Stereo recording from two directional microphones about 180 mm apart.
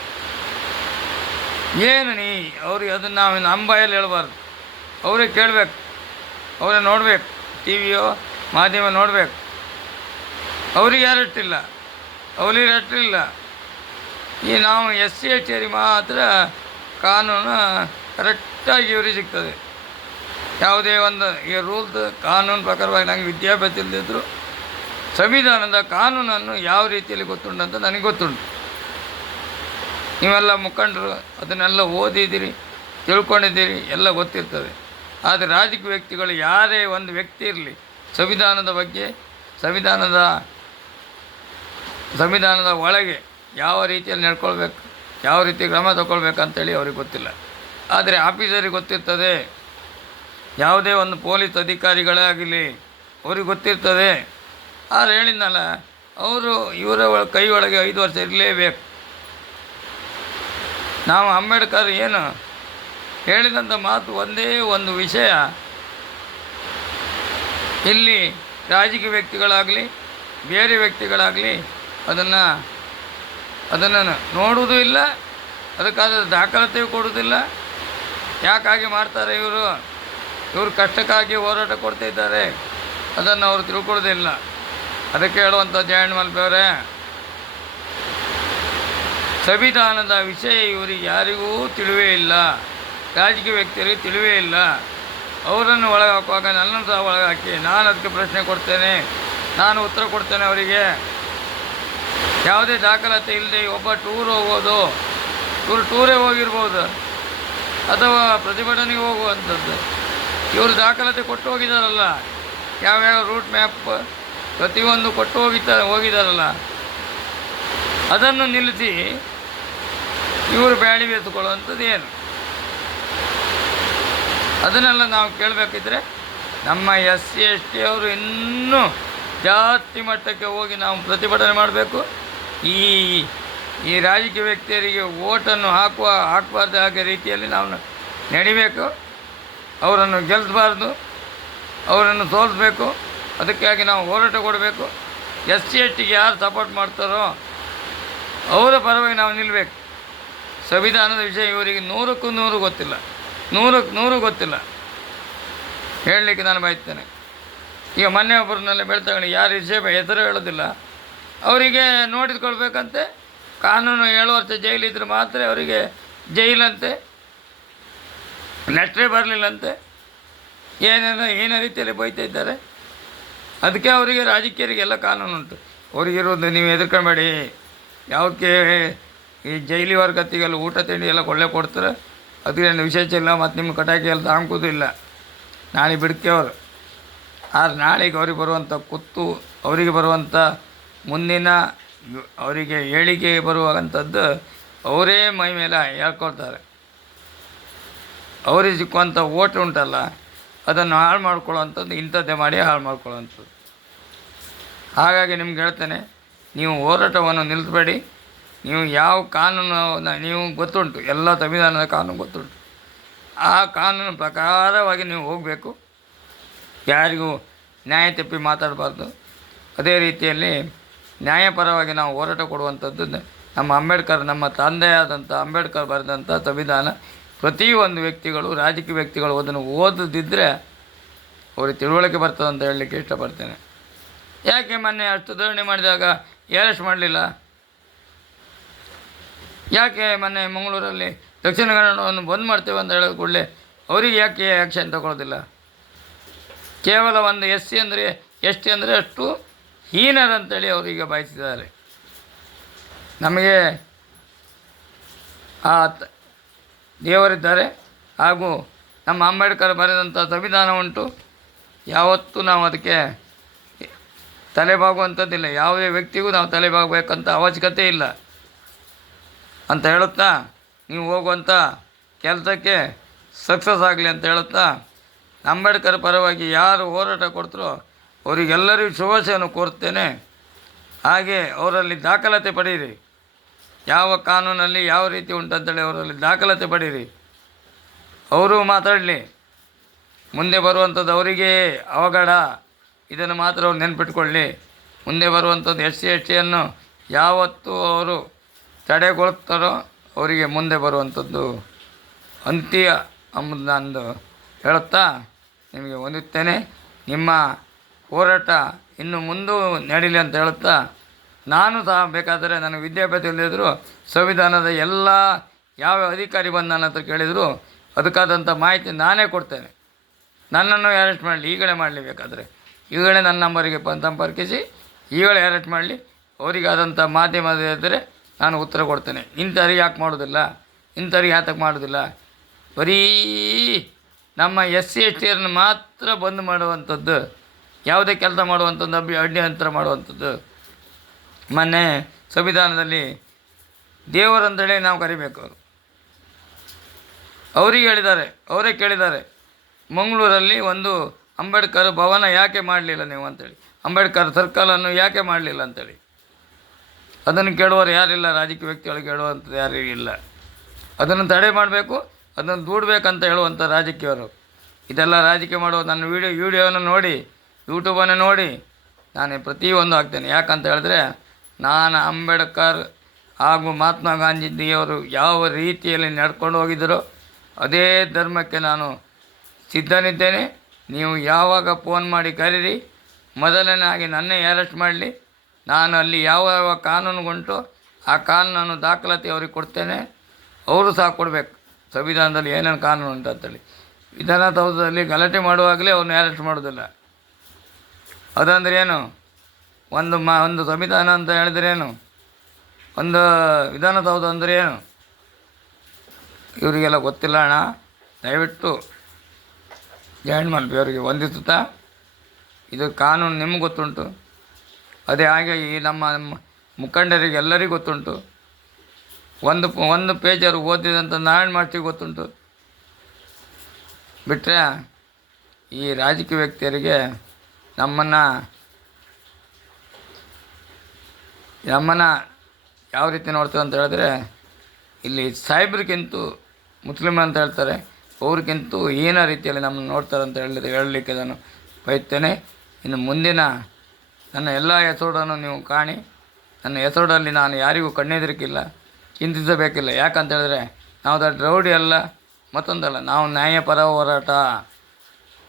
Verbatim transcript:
ಏನು ನೀ ಅವ್ರಿಗೆ ಅದನ್ನು ನಾವು ನಮ್ಮ ಬಾಯಲ್ಲಿ ಹೇಳ್ಬಾರ್ದು, ಅವ್ರಿಗೆ ಕೇಳಬೇಕು, ಅವರೇ ನೋಡಬೇಕು, ಟಿ ವಿಯೋ ಮಾಧ್ಯಮ ನೋಡಬೇಕು. ಅವ್ರಿಗೆ ಯಾರು ಇಟ್ಟಿಲ್ಲ, ಅವ್ರಿಗೆ ಇಟ್ಟಿಲ್ಲ. ಈ ನಾವು ಎಸ್ ಸಿ ಎಚ್ ಸೇರಿ ಮಾತ್ರ ಕಾನೂನು ಕರೆಕ್ಟಾಗಿ ಇವ್ರಿಗೆ ಸಿಗ್ತದೆ. ಯಾವುದೇ ಒಂದು ಈ ರೂಲ್ಸ್ ಕಾನೂನು ಪ್ರಕಾರವಾಗಿ ನನಗೆ ವಿದ್ಯಾಭ್ಯಾಸ ಇಲ್ಲದಿದ್ದರೂ ಸಂವಿಧಾನದ ಕಾನೂನನ್ನು ಯಾವ ರೀತಿಯಲ್ಲಿ ಗೊತ್ತುಂಟು ಅಂತ ನನಗೆ ಗೊತ್ತುಂಟು. ನೀವೆಲ್ಲ ಮುಖಂಡರು ಅದನ್ನೆಲ್ಲ ಓದಿದ್ದೀರಿ, ತಿಳ್ಕೊಂಡಿದ್ದೀರಿ, ಎಲ್ಲ ಗೊತ್ತಿರ್ತದೆ. ಆದರೆ ರಾಜಕೀಯ ವ್ಯಕ್ತಿಗಳು ಯಾರೇ ಒಂದು ವ್ಯಕ್ತಿ ಇರಲಿ, ಸಂವಿಧಾನದ ಬಗ್ಗೆ ಸಂವಿಧಾನದ ಸಂವಿಧಾನದ ಒಳಗೆ ಯಾವ ರೀತಿಯಲ್ಲಿ ನಡ್ಕೊಳ್ಬೇಕು, ಯಾವ ರೀತಿ ಕ್ರಮ ತಗೊಳ್ಬೇಕಂತೇಳಿ ಅವ್ರಿಗೆ ಗೊತ್ತಿಲ್ಲ. ಆದರೆ ಆಫೀಸರಿಗೆ ಗೊತ್ತಿರ್ತದೆ. ಯಾವುದೇ ಒಂದು ಪೊಲೀಸ್ ಅಧಿಕಾರಿಗಳೇ ಆಗಲಿ ಅವ್ರಿಗೆ ಗೊತ್ತಿರ್ತದೆ. ಆದರೆ ಹೇಳಿದ್ನಲ್ಲ, ಅವರು ಇವರ ಕೈ ಒಳಗೆ ಐದು ವರ್ಷ ಇರಲೇಬೇಕು. ನಾವು ಅಂಬೇಡ್ಕರ್ ಏನು ಹೇಳಿದಂಥ ಮಾತು ಒಂದೇ ಒಂದು ವಿಷಯ, ಇಲ್ಲಿ ರಾಜಕೀಯ ವ್ಯಕ್ತಿಗಳಾಗಲಿ ಬೇರೆ ವ್ಯಕ್ತಿಗಳಾಗಲಿ ಅದನ್ನು ಅದನ್ನು ನೋಡುವುದೂ ಇಲ್ಲ, ಅದಕ್ಕಾದ ದಾಖಲಾತಿಯೂ ಕೊಡುವುದಿಲ್ಲ. ಯಾಕಾಗಿ ಮಾಡ್ತಾರೆ ಇವರು? ಇವರು ಕಷ್ಟಕ್ಕಾಗಿ ಹೋರಾಟ ಕೊಡ್ತಾಯಿದ್ದಾರೆ, ಅದನ್ನು ಅವರು ತಿಳ್ಕೊಳ್ಳೋದಿಲ್ಲ. ಅದಕ್ಕೆ ಹೇಳುವಂಥ ಜಯಣ್ಣ ಮಲ್ಪೆಯವರೇ, ಸಂವಿಧಾನದ ವಿಷಯ ಇವರಿಗೆ ಯಾರಿಗೂ ತಿಳಿವೇ ಇಲ್ಲ, ರಾಜಕೀಯ ವ್ಯಕ್ತಿಯರಿಗೆ ತಿಳಿವೇ ಇಲ್ಲ. ಅವರನ್ನು ಒಳಗೆ ಹಾಕುವಾಗ ನನ್ನನ್ನು ಸಹ ಒಳಗೆ ಹಾಕಿ ನಾನು ಅದಕ್ಕೆ ಪ್ರಶ್ನೆ ಕೊಡ್ತೇನೆ, ನಾನು ಉತ್ತರ ಕೊಡ್ತೇನೆ ಅವರಿಗೆ. ಯಾವುದೇ ದಾಖಲಾತಿ ಇಲ್ಲದೆ ಒಬ್ಬ ಟೂರ್ ಹೋಗೋದು, ಟೂರ್ ಟೂರೇ ಹೋಗಿರ್ಬೋದು ಅಥವಾ ಪ್ರತಿಭಟನೆಗೆ ಹೋಗುವಂಥದ್ದು, ಇವರು ದಾಖಲಾತಿ ಕೊಟ್ಟು ಹೋಗಿದ್ದಾರಲ್ಲ, ಯಾವ್ಯಾವ ರೂಟ್ ಮ್ಯಾಪ್ ಪ್ರತಿಯೊಂದು ಕೊಟ್ಟು ಹೋಗಿದ್ದ ಹೋಗಿದ್ದಾರಲ್ಲ ಅದನ್ನು ನಿಲ್ಲಿಸಿ ಇವರು ಬ್ಯಾಡಿ ಬೇಯಿಸ್ಕೊಳ್ಳುವಂಥದ್ದು ಏನು? ಅದನ್ನೆಲ್ಲ ನಾವು ಕೇಳಬೇಕಿದ್ರೆ ನಮ್ಮ ಎಸ್ ಸಿ ಎಸ್ ಟಿ ಅವರು ಇನ್ನೂ ಜಾಸ್ತಿ ಮಟ್ಟಕ್ಕೆ ಹೋಗಿ ನಾವು ಪ್ರತಿಭಟನೆ ಮಾಡಬೇಕು. ಈ ಈ ರಾಜಕೀಯ ವ್ಯಕ್ತಿಯರಿಗೆ ಓಟನ್ನು ಹಾಕುವ ಹಾಕಬಾರ್ದು ಹಾಗೆ ರೀತಿಯಲ್ಲಿ ನಾವು ನಡಿಬೇಕು. ಅವರನ್ನು ಗೆಲ್ಲಿಸಬಾರ್ದು, ಅವರನ್ನು ಸೋಲಿಸಬೇಕು. ಅದಕ್ಕಾಗಿ ನಾವು ಹೋರಾಟ ಕೊಡಬೇಕು. ಎಸ್ ಸಿ ಎಸ್ ಟಿಗೆ ಯಾರು ಸಪೋರ್ಟ್ ಮಾಡ್ತಾರೋ ಅವರ ಪರವಾಗಿ ನಾವು ನಿಲ್ಲಬೇಕು. ಸಂವಿಧಾನದ ವಿಷಯ ಇವರಿಗೆ ನೂರಕ್ಕೂ ನೂರು ಗೊತ್ತಿಲ್ಲ, ನೂರಕ್ಕೆ ನೂರು ಗೊತ್ತಿಲ್ಲ ಹೇಳಲಿಕ್ಕೆ ನಾನು ಬಯಸ್ತೇನೆ. ಈಗ ಮೊನ್ನೆ ಒಬ್ಬರನ್ನೆಲ್ಲ ಬೆಳ್ತಗಳಿ ಯಾರು ವಿಷಯ ಹೆಸರು ಹೇಳೋದಿಲ್ಲ, ಅವರಿಗೆ ನೋಡಿಸ್ಕೊಳ್ಬೇಕಂತೆ. ಕಾನೂನು ಏಳು ವರ್ಷ ಜೈಲಿದ್ರೆ ಮಾತ್ರ ಅವರಿಗೆ ಜೈಲಂತೆ, ಲೆಟ್ರೇ ಬರಲಿಲ್ಲಂತೆ. ಏನೇನೋ ಏನೇ ರೀತಿಯಲ್ಲಿ ಬೈತಾ ಇದ್ದಾರೆ. ಅದಕ್ಕೆ ಅವರಿಗೆ ರಾಜಕೀಯರಿಗೆಲ್ಲ ಕಾನೂನು ಉಂಟು. ಅವರಿಗಿರೋದು ನೀವು ಹೆದರ್ಕೊಬೇಡಿ. ಯಾವುದಕ್ಕೆ ಈ ಜೈಲಿ ವರ್ಗತ್ತಿಗೆಲ್ಲ ಊಟ ತಿಂಡಿ ಎಲ್ಲ ಕೊಳ್ಳೆ ಕೊಡ್ತಾರೆ, ಅದಕ್ಕೇನು ವಿಶೇಷ ಇಲ್ಲ. ಮತ್ತು ನಿಮ್ಮ ಕಟಾಕಿ ಎಲ್ಲ ತಾಂಕೋದು ಇಲ್ಲ. ನಾಳೆ ಬಿಡ್ಕೆಯವರು. ಆದರೆ ನಾಳೆಗೆ ಅವ್ರಿಗೆ ಬರುವಂಥ ಕುತ್ತು, ಅವರಿಗೆ ಬರುವಂಥ ಮುಂದಿನ ಅವರಿಗೆ ಏಳಿಗೆ ಬರುವಂಥದ್ದು ಅವರೇ ಮೈ ಮೇಲೆ ಹೇಳ್ಕೊಳ್ತಾರೆ. ಅವರಿಗೆ ಸಿಕ್ಕುವಂಥ ಓಟ್ ಉಂಟಲ್ಲ, ಅದನ್ನು ಹಾಳು ಮಾಡ್ಕೊಳ್ಳೋವಂಥದ್ದು ಇಂಥದ್ದೇ ಮಾಡಿ ಹಾಳು ಮಾಡ್ಕೊಳ್ಳೋವಂಥದ್ದು. ಹಾಗಾಗಿ ನಿಮ್ಗೆ ಹೇಳ್ತೇನೆ, ನೀವು ಹೋರಾಟವನ್ನು ನಿಲ್ಲಿಸಬೇಡಿ. ನೀವು ಯಾವ ಕಾನೂನು ನೀವು ಗೊತ್ತುಂಟು, ಎಲ್ಲ ಸಂವಿಧಾನದ ಕಾನೂನು ಗೊತ್ತುಂಟು. ಆ ಕಾನೂನು ಪ್ರಕಾರವಾಗಿ ನೀವು ಹೋಗಬೇಕು. ಯಾರಿಗೂ ನ್ಯಾಯ ತಪ್ಪಿ ಮಾತಾಡಬಾರ್ದು. ಅದೇ ರೀತಿಯಲ್ಲಿ ನ್ಯಾಯಪರವಾಗಿ ನಾವು ಹೋರಾಟ ಕೊಡುವಂಥದ್ದು ನಮ್ಮ ಅಂಬೇಡ್ಕರ್, ನಮ್ಮ ತಂದೆಯಾದಂಥ ಅಂಬೇಡ್ಕರ್ ಬರೆದಂಥ ಸಂವಿಧಾನ. ಪ್ರತಿಯೊಂದು ವ್ಯಕ್ತಿಗಳು, ರಾಜಕೀಯ ವ್ಯಕ್ತಿಗಳು ಅದನ್ನು ಓದದಿದ್ದರೆ ಅವ್ರಿಗೆ ತಿಳುವಳಿಕೆ ಬರ್ತದೆ ಅಂತ ಹೇಳಲಿಕ್ಕೆ ಇಷ್ಟಪಡ್ತೇನೆ. ಯಾಕೆ ಮೊನ್ನೆ ಅಷ್ಟು ಧರಣಿ ಮಾಡಿದಾಗ ಅರೆಸ್ಟ್ ಮಾಡಲಿಲ್ಲ? ಯಾಕೆ ಮೊನ್ನೆ ಮಂಗಳೂರಲ್ಲಿ ದಕ್ಷಿಣ ಕನ್ನಡವನ್ನು ಬಂದ್ ಮಾಡ್ತೇವೆ ಅಂತ ಹೇಳಿದ ಕೂಡಲೇ ಅವರಿಗೆ ಯಾಕೆ ಆ್ಯಕ್ಷನ್ ತಗೊಳ್ಳೋದಿಲ್ಲ? ಕೇವಲ ಒಂದು ಎಸ್ ಸಿ ಅಂದರೆ ಎಸ್ ಟಿ ಅಂದರೆ ಅಷ್ಟು ಹೀನರಂತೇಳಿ ಅವರೀಗ ಬಯಸಿದ್ದಾರೆ. ನಮಗೆ ಆ ದೇವರಿದ್ದಾರೆ, ಹಾಗೂ ನಮ್ಮ ಅಂಬೇಡ್ಕರ್ ಬರೆದಂಥ ಸಂವಿಧಾನ ಉಂಟು. ಯಾವತ್ತೂ ನಾವು ಅದಕ್ಕೆ ತಲೆಬಾಗುವಂಥದ್ದಿಲ್ಲ. ಯಾವುದೇ ವ್ಯಕ್ತಿಗೂ ನಾವು ತಲೆಬಾಗಬೇಕಂತ ಅವಶ್ಯಕತೆ ಇಲ್ಲ ಅಂತ ಹೇಳುತ್ತಾ, ನೀವು ಹೋಗುವಂಥ ಕೆಲಸಕ್ಕೆ ಸಕ್ಸಸ್ ಆಗಲಿ ಅಂತ ಹೇಳುತ್ತಾ, ಅಂಬೇಡ್ಕರ್ ಪರವಾಗಿ ಯಾರು ಹೋರಾಟ ಕೊಡ್ತಾರೋ ಅವರಿಗೆಲ್ಲರಿಗೂ ಶುಭಾಶಯವನ್ನು ಕೋರುತ್ತೇನೆ. ಹಾಗೆ ಅವರಲ್ಲಿ ದಾಖಲಾತಿ ಪಡೀರಿ. ಯಾವ ಕಾನೂನಲ್ಲಿ ಯಾವ ರೀತಿ ಉಂಟಂತೇಳಿ ಅವರಲ್ಲಿ ದಾಖಲಾತಿ ಪಡೀರಿ. ಅವರು ಮಾತಾಡಲಿ. ಮುಂದೆ ಬರುವಂಥದ್ದು ಅವರಿಗೆ ಅವಘಡ. ಇದನ್ನು ಮಾತ್ರ ಅವ್ರು ನೆನ್ಪಿಟ್ಕೊಳ್ಳಿ. ಮುಂದೆ ಬರುವಂಥದ್ದು ಎಸ್ ಸಿ ಎಸ್ ಟಿಯನ್ನು ಯಾವತ್ತೂ ಅವರು ತಡೆಗೊಳ್ತಾರೋ ಅವರಿಗೆ ಮುಂದೆ ಬರುವಂಥದ್ದು ಅಂತ್ಯ ಎಂಬುದು ನಾನು ಹೇಳುತ್ತಾ ನಿಮಗೆ ಹೊಂದುತ್ತೇನೆ. ನಿಮ್ಮ ಹೋರಾಟ ಇನ್ನು ಮುಂದೆ ನಡೀಲಿ ಅಂತ ಹೇಳುತ್ತಾ, ನಾನು ಸಹ ಬೇಕಾದರೆ ನನಗೆ ವಿದ್ಯಾಭ್ಯಾಸ ಇಲ್ಲದಿದ್ದರೂ ಸಂವಿಧಾನದ ಎಲ್ಲ ಯಾವ ಅಧಿಕಾರಿ ಬಂದು ನನ್ನ ಹತ್ರ ಕೇಳಿದರೂ ಅದಕ್ಕಾದಂಥ ಮಾಹಿತಿ ನಾನೇ ಕೊಡ್ತೇನೆ. ನನ್ನನ್ನು ಅರೆಸ್ಟ್ ಮಾಡಲಿ, ಈಗಲೇ ಮಾಡಲಿ, ಬೇಕಾದರೆ ಈಗಲೇ ನನ್ನ ನಂಬರಿಗೆ ಸಂಪರ್ಕಿಸಿ ಈಗಲೇ ಅರೆಸ್ಟ್ ಮಾಡಲಿ. ಅವರಿಗಾದಂಥ ಮಾಧ್ಯಮದ ಇದ್ದರೆ ನಾನು ಉತ್ತರ ಕೊಡ್ತೇನೆ. ಇಂಥವ್ರಿಗೆ ಯಾಕೆ ಮಾಡೋದಿಲ್ಲ, ಇಂಥವ್ರಿಗೆ ಯಾತಕ್ಕೆ ಮಾಡೋದಿಲ್ಲ. ಬರೀ ನಮ್ಮ ಎಸ್ ಸಿ ಎಸ್ ಟಿಯನ್ನು ಮಾತ್ರ ಬಂದ್ ಮಾಡುವಂಥದ್ದು, ಯಾವುದೇ ಕೆಲಸ ಮಾಡುವಂಥದ್ದು ಅಭಿ ಅಡ್ಡಿಯಂತರ ಮಾಡುವಂಥದ್ದು. ಮೊನ್ನೆ ಸಂವಿಧಾನದಲ್ಲಿ ದೇವರಂತೇಳಿ ನಾವು ಕರಿಬೇಕು. ಅವರು ಅವರಿಗೆ ಹೇಳಿದ್ದಾರೆ, ಅವರೇ ಕೇಳಿದ್ದಾರೆ, ಮಂಗಳೂರಲ್ಲಿ ಒಂದು ಅಂಬೇಡ್ಕರ್ ಭವನ ಯಾಕೆ ಮಾಡಲಿಲ್ಲ ನೀವು ಅಂತೇಳಿ, ಅಂಬೇಡ್ಕರ್ ಸರ್ಕಲನ್ನು ಯಾಕೆ ಮಾಡಲಿಲ್ಲ ಅಂತೇಳಿ. ಅದನ್ನು ಕೇಳುವವರು ಯಾರಿಲ್ಲ, ರಾಜಕೀಯ ವ್ಯಕ್ತಿಗಳು ಕೇಳುವಂಥದ್ದು ಯಾರೂ ಇಲ್ಲ. ಅದನ್ನು ತಡೆ ಮಾಡಬೇಕು, ಅದನ್ನು ದೂಡಬೇಕಂತ ಹೇಳುವಂಥ ರಾಜಕೀಯವರು. ಇದೆಲ್ಲ ರಾಜಕೀಯ ಮಾಡುವ ನನ್ನ ವೀಡಿಯೋ ವೀಡಿಯೋವನ್ನು ನೋಡಿ, ಯೂಟ್ಯೂಬನ್ನು ನೋಡಿ ನಾನು ಪ್ರತಿಯೊಂದು ಹಾಕ್ತೇನೆ. ಯಾಕಂತ ಹೇಳಿದ್ರೆ ನಾನು ಅಂಬೇಡ್ಕರ್ ಹಾಗೂ ಮಹಾತ್ಮ ಗಾಂಧೀಜಿಯವರು ಯಾವ ರೀತಿಯಲ್ಲಿ ನಡ್ಕೊಂಡು ಹೋಗಿದ್ದರೋ ಅದೇ ಧರ್ಮಕ್ಕೆ ನಾನು ಸಿದ್ಧನಿದ್ದೇನೆ. ನೀವು ಯಾವಾಗ ಫೋನ್ ಮಾಡಿ ಕರೀರಿ, ಮೊದಲನೇದಾಗಿ ನನ್ನೇ ಅರೆಸ್ಟ್ ಮಾಡಲಿ. ನಾನು ಅಲ್ಲಿ ಯಾವ ಯಾವ ಕಾನೂನು ಉಂಟು ಆ ಕಾನೂನನ್ನು ದಾಖಲಾತಿ ಅವ್ರಿಗೆ ಕೊಡ್ತೇನೆ. ಅವರು ಸಹ ಕೊಡಬೇಕು ಸಂವಿಧಾನದಲ್ಲಿ ಏನೇನು ಕಾನೂನು ಉಂಟು ಅಂತೇಳಿ. ವಿಧಾನಸೌಧದಲ್ಲಿ ಗಲಾಟೆ ಮಾಡುವಾಗಲೇ ಅವ್ರನ್ನ ಅರೆಸ್ಟ್ ಮಾಡೋದಿಲ್ಲ. ಅದಂದ್ರೆ ಏನು? ಒಂದು ಮಾ ಒಂದು ಸಂವಿಧಾನ ಅಂತ ಹೇಳಿದ್ರೆ ಏನು? ಒಂದು ವಿಧಾನಸೌಧ ಅಂದರೆ ಏನು? ಇವರಿಗೆಲ್ಲ ಗೊತ್ತಿಲ್ಲ ಅಣ್ಣ. ದಯವಿಟ್ಟು ಜಾಯಿನ್ ಮಾಡಿ ಅವರಿಗೆ ವಂದಿಸುತ್ತಾ, ಇದು ಕಾನೂನು ನಿಮ್ಗೆ ಗೊತ್ತುಂಟು, ಅದೇ ಹಾಗೆ ಈ ನಮ್ಮ ಮುಖಂಡರಿಗೆ ಎಲ್ಲರಿಗೂ ಗೊತ್ತುಂಟು. ಒಂದು ಒಂದು ಪೇಜರು ಓದಿದಂಥ ನಾರಾಯಣ ಮಾಸ್ಟಿಗೆ ಗೊತ್ತುಂಟು. ಬಿಟ್ಟರೆ ಈ ರಾಜಕೀಯ ವ್ಯಕ್ತಿಯರಿಗೆ ನಮ್ಮನ್ನು ನಮ್ಮನ್ನು ಯಾವ ರೀತಿ ನೋಡ್ತೇವೆ ಅಂತ ಹೇಳಿದ್ರೆ, ಇಲ್ಲಿ ಸಾಹೇಬ್ರಿಗಿಂತೂ ಮುಸ್ಲಿಮ್ ಅಂತ ಹೇಳ್ತಾರೆ, ಅವ್ರಿಗಿಂತೂ ಏನೋ ರೀತಿಯಲ್ಲಿ ನಮ್ಮನ್ನು ನೋಡ್ತಾರೆ ಅಂತ ಹೇಳಿದ್ರೆ ಹೇಳಲಿಕ್ಕೆ ನಾನು ಬಯಸ್ತೇನೆ. ಇನ್ನು ಮುಂದಿನ ನನ್ನ ಎಲ್ಲ ಎಪಿಸೋಡನ್ನು ನೀವು ಕಾಣಿ. ನನ್ನ ಎಪಿಸೋಡಲ್ಲಿ ನಾನು ಯಾರಿಗೂ ಕಣ್ಣೆದರಿಕಿಲ್ಲ, ಚಿಂತಿಸಬೇಕಿಲ್ಲ. ಯಾಕಂತ ಹೇಳಿದ್ರೆ ನಾವು ದೊಡ್ಡ ರೌಡಿ ಅಲ್ಲ, ಮತ್ತೊಂದಲ್ಲ, ನಾವು ನ್ಯಾಯಪರ ಹೋರಾಟ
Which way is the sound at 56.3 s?
20° right (ahead or behind).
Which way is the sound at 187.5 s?
10° right (ahead or behind).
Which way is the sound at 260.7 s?
Centre (ahead or behind).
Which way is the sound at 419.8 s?
10° right (ahead or behind).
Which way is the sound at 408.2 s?
15° right (ahead or behind).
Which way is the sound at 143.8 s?
15° right (ahead or behind).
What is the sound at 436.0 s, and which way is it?
Speech, 20° right (ahead or behind).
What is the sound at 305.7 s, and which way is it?
A man's voice, 15° right (ahead or behind).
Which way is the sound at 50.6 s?
5° right (ahead or behind).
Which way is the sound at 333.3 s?
5° right (ahead or behind).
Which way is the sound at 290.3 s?
5° right (ahead or behind).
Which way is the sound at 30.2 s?
5° right (ahead or behind).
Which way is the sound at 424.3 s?
15° right (ahead or behind).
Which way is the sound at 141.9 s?
10° right (ahead or behind).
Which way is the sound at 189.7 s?
10° right (ahead or behind).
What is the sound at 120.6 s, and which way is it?
Speech, 10° right (ahead or behind).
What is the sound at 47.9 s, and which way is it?
A man's voice, 10° right (ahead or behind).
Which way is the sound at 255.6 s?
15° right (ahead or behind).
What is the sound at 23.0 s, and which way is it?
Speech, 5° right (ahead or behind).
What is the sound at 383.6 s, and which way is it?
A man's voice, 5° right (ahead or behind).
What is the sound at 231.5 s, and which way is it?
A man's voice, 10° right (ahead or behind).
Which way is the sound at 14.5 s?
10° right (ahead or behind).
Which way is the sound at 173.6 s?
10° right (ahead or behind).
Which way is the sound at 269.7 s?
5° right (ahead or behind).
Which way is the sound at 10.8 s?
5° right (ahead or behind).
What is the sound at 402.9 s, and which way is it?
A man's voice, 10° right (ahead or behind).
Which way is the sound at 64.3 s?
10° right (ahead or behind).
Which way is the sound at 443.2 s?
20° right (ahead or behind).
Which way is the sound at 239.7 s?
10° right (ahead or behind).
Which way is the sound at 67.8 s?
10° right (ahead or behind).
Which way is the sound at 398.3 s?
10° right (ahead or behind).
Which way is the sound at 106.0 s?
15° right (ahead or behind).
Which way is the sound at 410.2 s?
10° right (ahead or behind).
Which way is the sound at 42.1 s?
10° right (ahead or behind).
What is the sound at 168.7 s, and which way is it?
A man's voice, 10° right (ahead or behind).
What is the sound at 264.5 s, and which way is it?
A man's voice, 5° right (ahead or behind).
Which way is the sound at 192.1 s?
10° right (ahead or behind).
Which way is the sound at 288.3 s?
5° right (ahead or behind).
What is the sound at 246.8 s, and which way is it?
A man's voice, 10° right (ahead or behind).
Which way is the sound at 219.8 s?
10° right (ahead or behind).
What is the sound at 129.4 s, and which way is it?
Speech, 10° right (ahead or behind).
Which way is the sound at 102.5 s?
15° right (ahead or behind).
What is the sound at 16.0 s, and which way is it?
Speech, 5° right (ahead or behind).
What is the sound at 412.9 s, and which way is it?
Speech, 10° right (ahead or behind).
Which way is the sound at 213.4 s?
5° right (ahead or behind).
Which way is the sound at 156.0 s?
10° right (ahead or behind).